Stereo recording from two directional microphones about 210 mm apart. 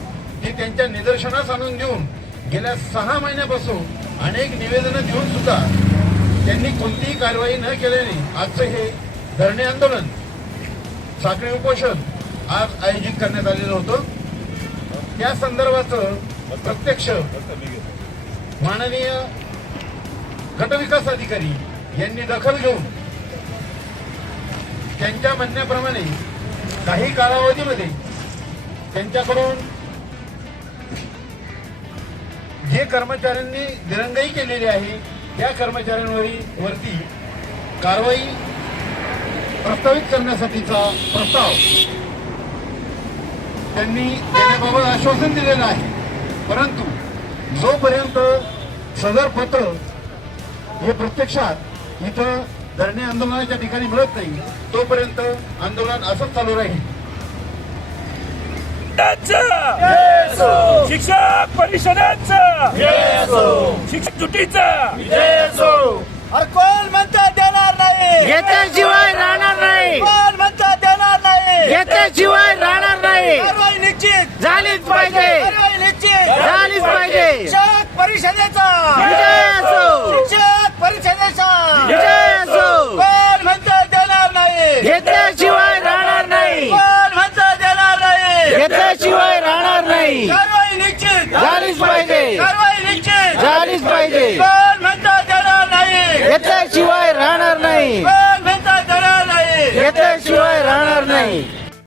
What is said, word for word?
हे त्यांच्या निदर्शनास आणून देऊन गेल्या सहा महिन्यापासून अनेक निवेदनं देऊन सुद्धा त्यांनी कोणतीही कारवाई न केल्याने आजचं हे धरणे आंदोलन, साखळी उपोषण आज आयोजित करण्यात आलेलं होतं. त्या संदर्भाचं प्रत्यक्ष माननीय गटविकास अधिकारी यांनी दखल घेऊन त्यांच्या म्हणण्याप्रमाणे काही कालावधीमध्ये त्यांच्याकडून जे कर्मचाऱ्यांनी दिरंगाई केलेली आहे त्या कर्मचाऱ्यांवरती कारवाई प्रस्तावित करण्यासाठीचा प्रस्ताव त्यांनी देण्याबाबत आश्वासन दिलेलं आहे. परंतु जोपर्यंत सदर पत्र हे प्रत्यक्षात इथं धरणे आंदोलनाच्या ठिकाणी मिळत नाही तोपर्यंत आंदोलन असंच चालू राहील. शिक्षक परिषदेचं शिक्षक तुटीचं अरे कोण म्हणता देणार नाही, घेतल्याशिवाय राहणार नाही. कोण म्हणता देणार नाही, घेतल्याशिवाय राहणार नाही. कारवाई निश्चित झालीच पाहिजे, कारवाई निश्चित झालीच पाहिजे. शिक्षक परिषदेचा विजय असो, शिक्षक परिषदेचा विजय असो. कोण म्हणता देणार नाही, घेतल्याशिवाय राहणार नाही. कोण म्हणता देणार नाही, घेतल्याशिवाय राहणार नाही. कारवाई निश्चित झालीच पाहिजे, कारवाई निश्चित झालीच पाहिजे. कोण म्हणता देणार नाही, घेतल्याशिवाय राहणार नाही. कोण म्हणता देणार नाही, घेतल्याशिवाय राहणार नाही.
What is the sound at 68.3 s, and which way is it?
Speech, centre (ahead or behind).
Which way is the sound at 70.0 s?
15° left (ahead or behind).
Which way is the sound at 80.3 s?
15° left (ahead or behind).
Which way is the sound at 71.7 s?
5° right (ahead or behind).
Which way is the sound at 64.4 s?
10° left (ahead or behind).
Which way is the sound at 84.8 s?
Centre (ahead or behind).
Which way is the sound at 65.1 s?
10° right (ahead or behind).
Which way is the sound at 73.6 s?
15° left (ahead or behind).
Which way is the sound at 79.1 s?
Centre (ahead or behind).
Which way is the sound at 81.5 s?
20° left (ahead or behind).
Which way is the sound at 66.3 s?
20° left (ahead or behind).